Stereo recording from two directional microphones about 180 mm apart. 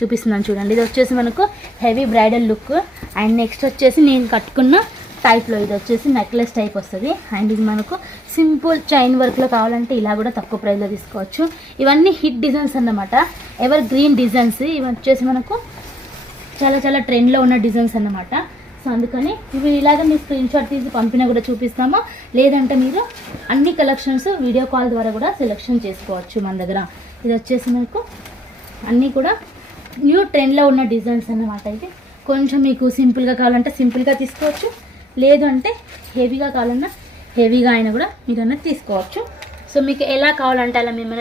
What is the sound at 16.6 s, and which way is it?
A woman's voice, 40° right (ahead or behind).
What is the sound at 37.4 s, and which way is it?
A woman's voice, 60° right (ahead or behind).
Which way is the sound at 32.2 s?
45° right (ahead or behind).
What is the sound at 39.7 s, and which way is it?
A woman's voice, centre (ahead or behind).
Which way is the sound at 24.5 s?
30° right (ahead or behind).